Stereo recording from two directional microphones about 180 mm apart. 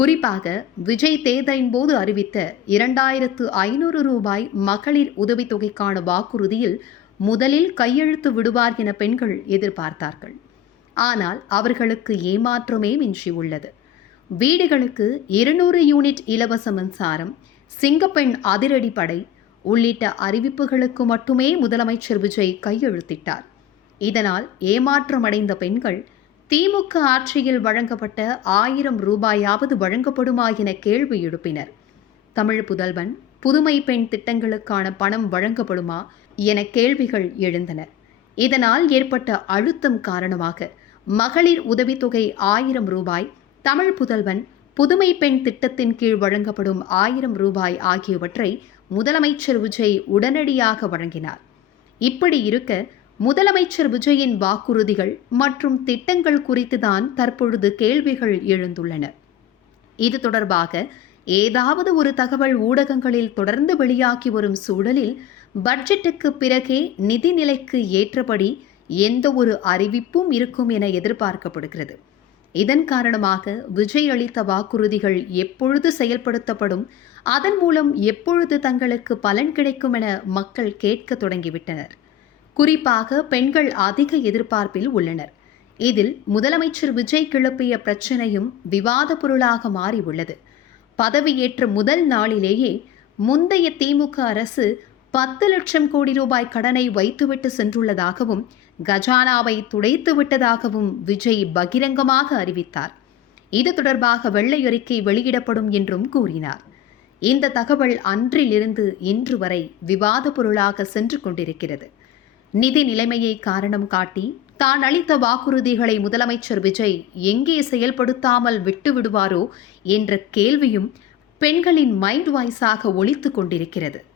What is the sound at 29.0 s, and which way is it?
Speech, 20° left (ahead or behind).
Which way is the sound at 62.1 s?
15° left (ahead or behind).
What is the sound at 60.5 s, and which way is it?
Speech, 15° left (ahead or behind).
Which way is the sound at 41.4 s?
10° left (ahead or behind).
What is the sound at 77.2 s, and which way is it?
Speech, 10° left (ahead or behind).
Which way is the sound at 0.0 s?
5° left (ahead or behind).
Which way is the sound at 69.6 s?
15° left (ahead or behind).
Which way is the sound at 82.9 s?
10° left (ahead or behind).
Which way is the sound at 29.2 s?
10° left (ahead or behind).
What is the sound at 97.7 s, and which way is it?
A woman's voice, 25° left (ahead or behind).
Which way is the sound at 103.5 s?
15° left (ahead or behind).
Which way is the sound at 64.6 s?
20° left (ahead or behind).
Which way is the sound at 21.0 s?
15° left (ahead or behind).